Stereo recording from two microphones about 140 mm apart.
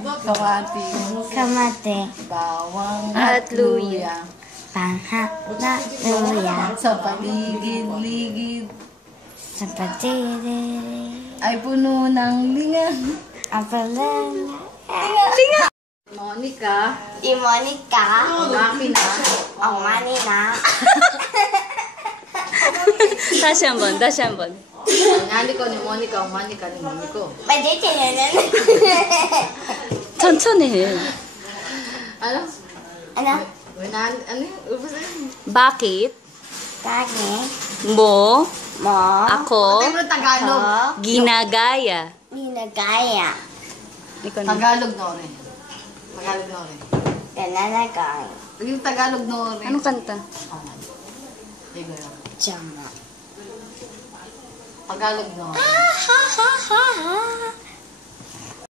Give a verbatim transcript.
kamate, bawang at luya, panghaluya, sa paligid-ligid, sa paligid ay puno ng linga. Ang palang linga. Monica. I Monica. Ang maki na. Ang mani na. 다시 한 번, 다시 한 번. 아니 거니 모니까, 모니까 니 모니까. 맞지? 천천히 해. ano? ano? ano? Bakit? Bakit? Mo? Mo? Ako? Tagalog. Ginagaya. Ginagaya. Tagalog no rin. Tagalog no rin. Ginagaya. Yung Tagalog no rin. Anong kanta? Digo yun. Chama. Tagalog no rin.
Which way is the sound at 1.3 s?
15° right (ahead or behind).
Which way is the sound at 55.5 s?
30° right (ahead or behind).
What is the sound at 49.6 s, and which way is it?
A woman's voice, 5° left (ahead or behind).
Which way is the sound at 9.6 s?
10° right (ahead or behind).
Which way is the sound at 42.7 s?
30° right (ahead or behind).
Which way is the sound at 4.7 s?
10° right (ahead or behind).